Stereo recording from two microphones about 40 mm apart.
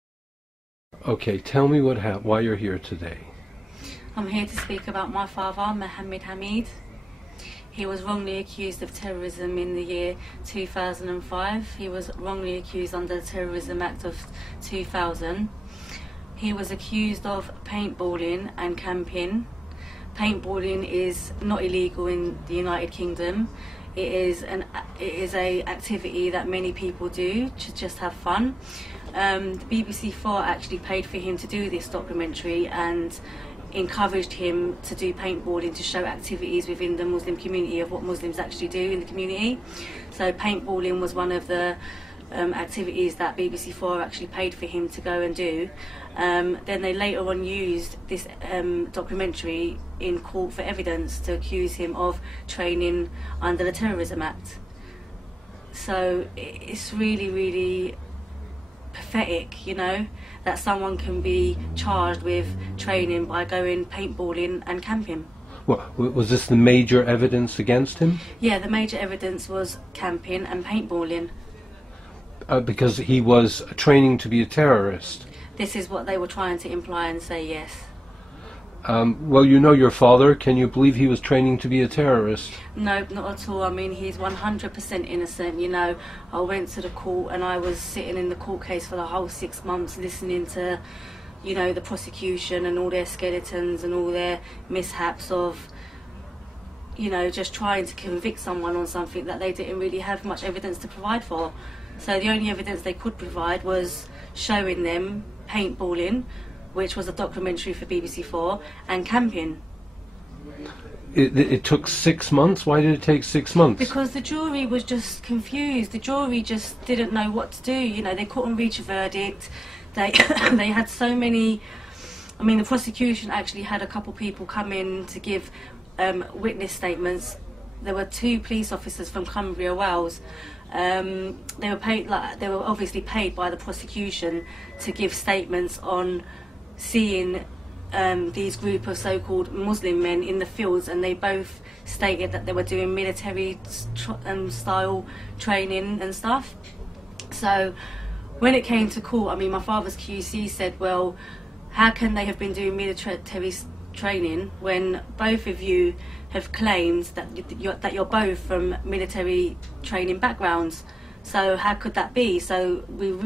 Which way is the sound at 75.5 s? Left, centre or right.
Centre.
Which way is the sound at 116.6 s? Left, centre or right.
Centre.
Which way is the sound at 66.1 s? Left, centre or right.
Left.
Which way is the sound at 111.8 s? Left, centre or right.
Left.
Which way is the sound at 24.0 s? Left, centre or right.
Centre.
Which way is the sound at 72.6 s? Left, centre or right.
Centre.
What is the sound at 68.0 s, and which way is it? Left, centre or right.
A woman's voice, centre.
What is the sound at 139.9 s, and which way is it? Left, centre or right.
A woman's voice, centre.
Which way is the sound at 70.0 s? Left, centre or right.
Centre.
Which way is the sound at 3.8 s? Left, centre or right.
Centre.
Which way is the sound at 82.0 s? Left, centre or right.
Centre.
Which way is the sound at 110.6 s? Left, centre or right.
Left.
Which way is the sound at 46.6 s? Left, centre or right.
Centre.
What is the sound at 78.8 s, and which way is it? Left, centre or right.
A man's voice, left.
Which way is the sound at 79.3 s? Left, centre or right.
Left.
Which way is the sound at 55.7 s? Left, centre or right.
Centre.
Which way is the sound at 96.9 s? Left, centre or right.
Centre.